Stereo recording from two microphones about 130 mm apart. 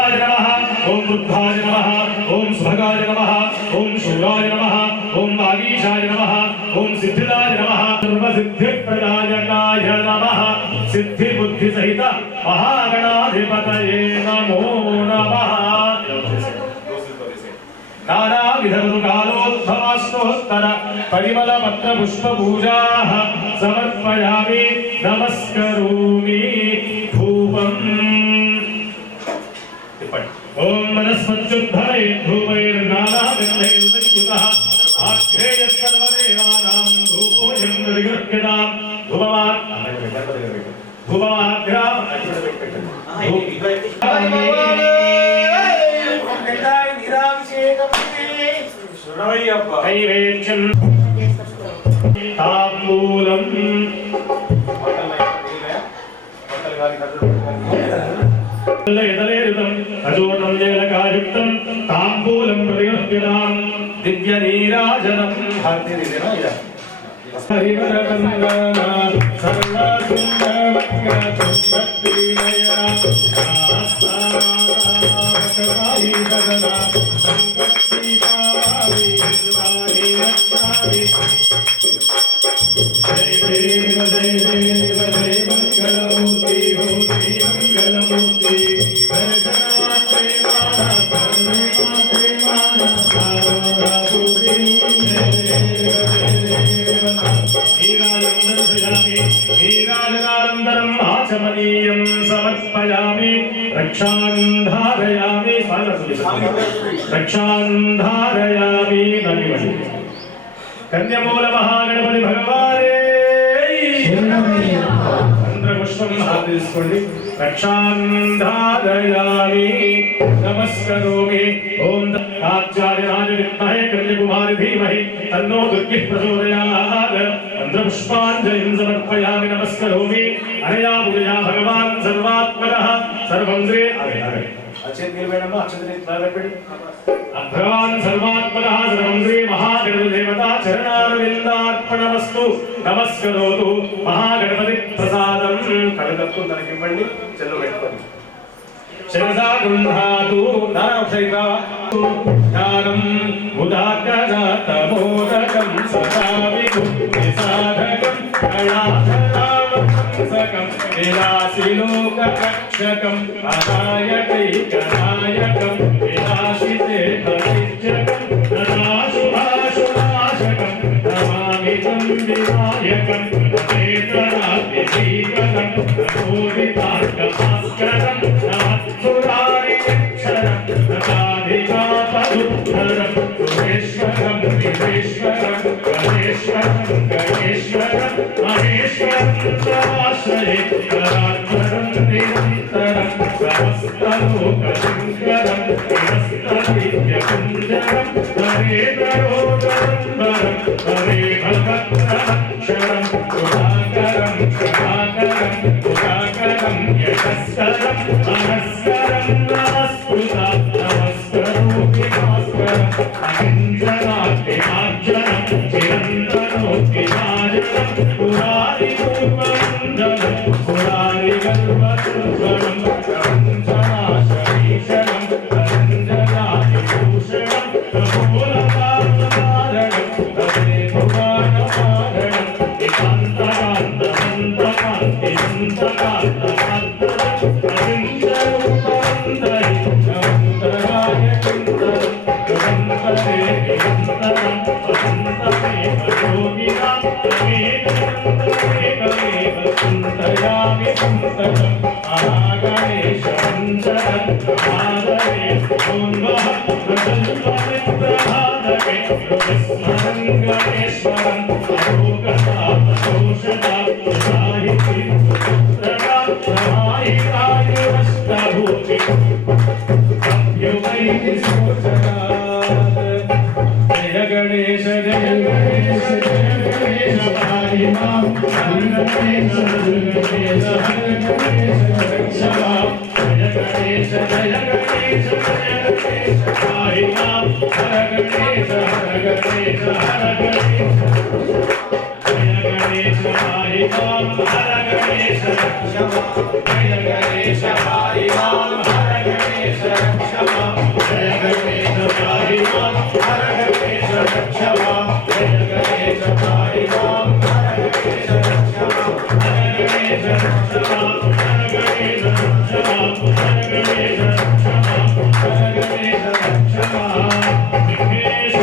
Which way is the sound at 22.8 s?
15° left (ahead or behind).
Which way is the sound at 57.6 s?
15° left (ahead or behind).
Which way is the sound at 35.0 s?
10° left (ahead or behind).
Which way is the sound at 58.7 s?
20° left (ahead or behind).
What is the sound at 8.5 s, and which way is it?
Chant, 20° left (ahead or behind).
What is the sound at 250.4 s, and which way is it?
Music, 15° left (ahead or behind).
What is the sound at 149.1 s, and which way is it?
Music, 10° left (ahead or behind).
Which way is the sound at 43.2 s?
15° left (ahead or behind).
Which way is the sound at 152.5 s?
15° left (ahead or behind).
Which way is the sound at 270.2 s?
15° left (ahead or behind).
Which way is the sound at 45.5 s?
10° left (ahead or behind).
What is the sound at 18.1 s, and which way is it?
A man's voice, 15° left (ahead or behind).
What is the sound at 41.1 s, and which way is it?
Speech, 15° left (ahead or behind).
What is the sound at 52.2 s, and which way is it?
Mantra, 15° left (ahead or behind).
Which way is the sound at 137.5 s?
15° left (ahead or behind).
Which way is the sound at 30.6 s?
15° left (ahead or behind).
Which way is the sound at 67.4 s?
15° left (ahead or behind).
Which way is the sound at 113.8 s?
10° left (ahead or behind).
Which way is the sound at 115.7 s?
15° left (ahead or behind).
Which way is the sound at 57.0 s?
30° left (ahead or behind).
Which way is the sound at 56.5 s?
15° left (ahead or behind).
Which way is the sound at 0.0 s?
15° left (ahead or behind).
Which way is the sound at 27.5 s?
15° left (ahead or behind).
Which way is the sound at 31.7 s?
15° left (ahead or behind).